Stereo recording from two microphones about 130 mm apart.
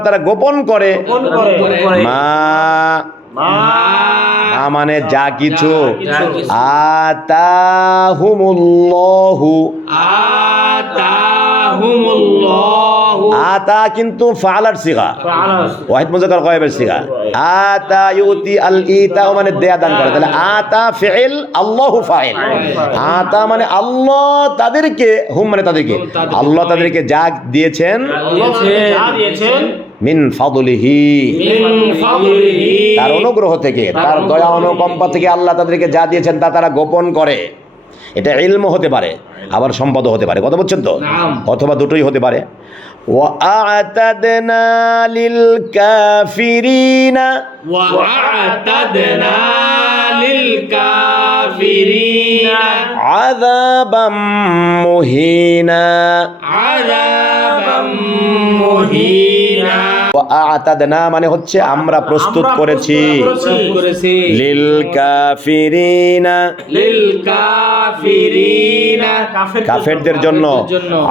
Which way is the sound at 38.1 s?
15° left (ahead or behind).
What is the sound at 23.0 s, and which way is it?
Mantra, 15° left (ahead or behind).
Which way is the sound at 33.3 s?
10° left (ahead or behind).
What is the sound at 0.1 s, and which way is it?
A man's voice, 10° right (ahead or behind).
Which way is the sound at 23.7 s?
10° left (ahead or behind).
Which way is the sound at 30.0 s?
5° left (ahead or behind).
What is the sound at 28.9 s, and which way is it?
A man's voice, 45° right (ahead or behind).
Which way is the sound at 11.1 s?
90° right.